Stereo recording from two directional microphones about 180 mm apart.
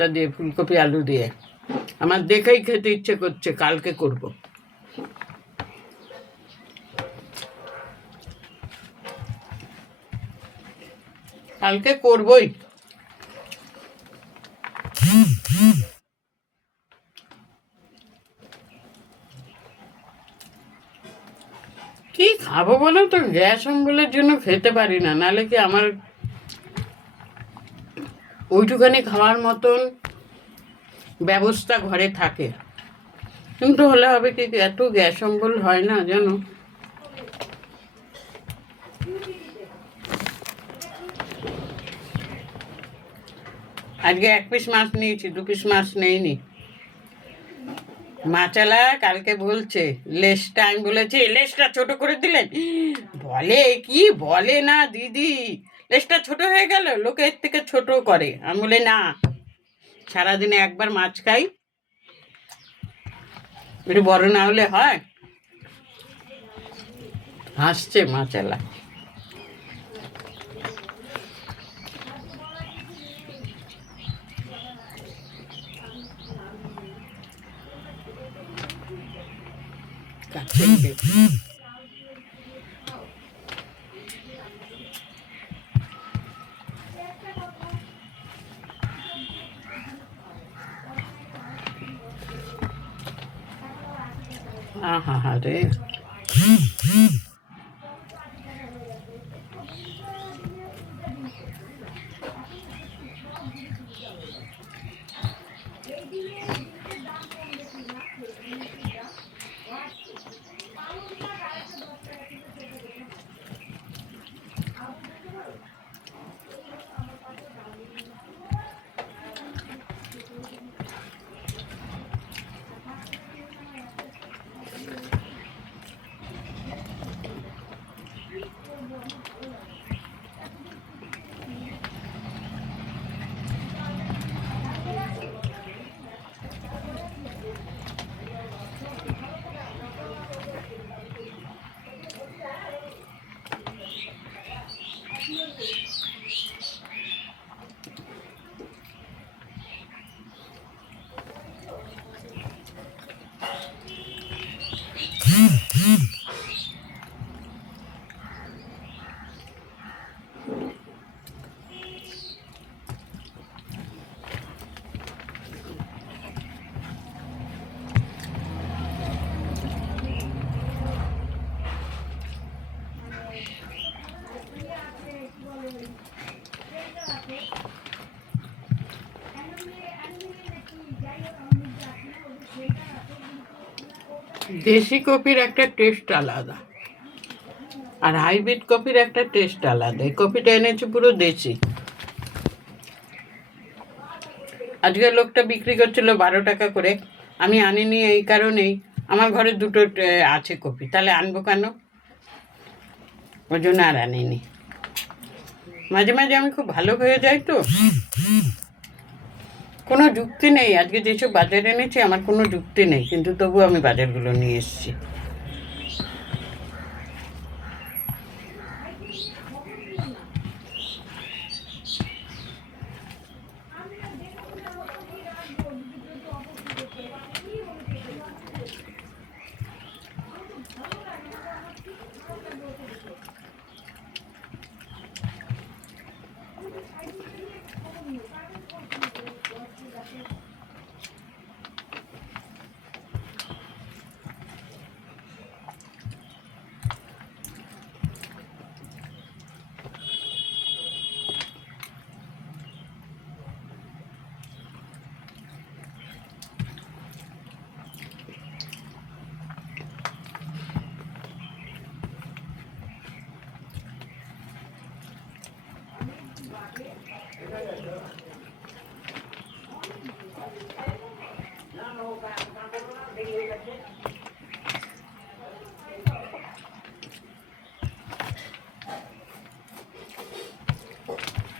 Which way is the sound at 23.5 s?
15° right (ahead or behind).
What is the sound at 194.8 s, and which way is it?
Speech, 10° right (ahead or behind).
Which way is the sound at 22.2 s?
10° right (ahead or behind).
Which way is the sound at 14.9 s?
60° left (ahead or behind).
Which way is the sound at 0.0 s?
15° right (ahead or behind).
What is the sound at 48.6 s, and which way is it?
Speech, 10° right (ahead or behind).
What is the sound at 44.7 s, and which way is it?
Speech, 15° right (ahead or behind).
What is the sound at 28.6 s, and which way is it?
Speech, 15° right (ahead or behind).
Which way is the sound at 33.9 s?
10° right (ahead or behind).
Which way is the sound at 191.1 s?
10° right (ahead or behind).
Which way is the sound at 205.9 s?
15° right (ahead or behind).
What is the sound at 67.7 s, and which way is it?
Speech, 10° right (ahead or behind).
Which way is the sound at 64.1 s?
10° right (ahead or behind).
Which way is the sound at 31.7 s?
15° right (ahead or behind).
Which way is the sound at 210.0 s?
15° right (ahead or behind).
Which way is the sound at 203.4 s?
10° right (ahead or behind).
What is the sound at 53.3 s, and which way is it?
Speech, 15° right (ahead or behind).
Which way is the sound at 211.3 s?
15° right (ahead or behind).